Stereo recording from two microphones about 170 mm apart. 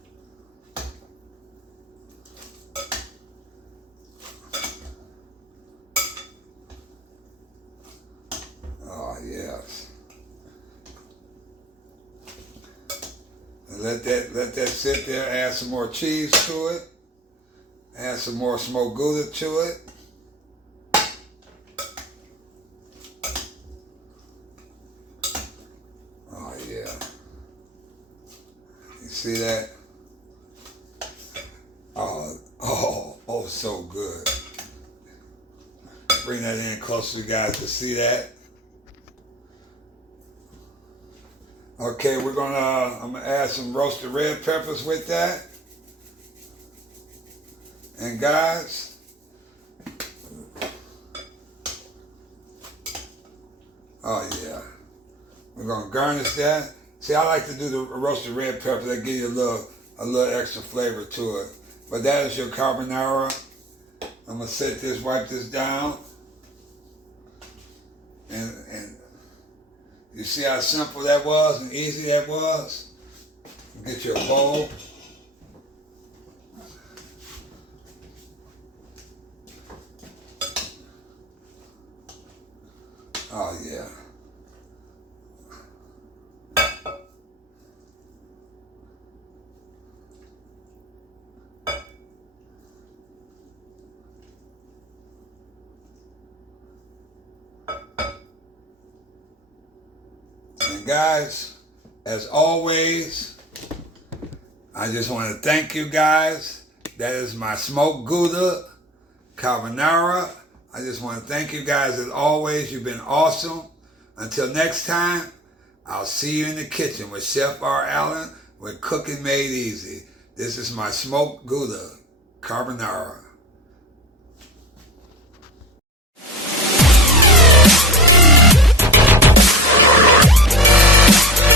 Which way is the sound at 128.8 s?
10° right (ahead or behind).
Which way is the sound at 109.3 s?
10° right (ahead or behind).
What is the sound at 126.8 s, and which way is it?
Music, centre (ahead or behind).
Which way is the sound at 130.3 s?
Centre (ahead or behind).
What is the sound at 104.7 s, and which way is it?
Speech, 10° left (ahead or behind).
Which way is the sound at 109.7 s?
Centre (ahead or behind).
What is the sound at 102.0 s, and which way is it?
Speech, 25° left (ahead or behind).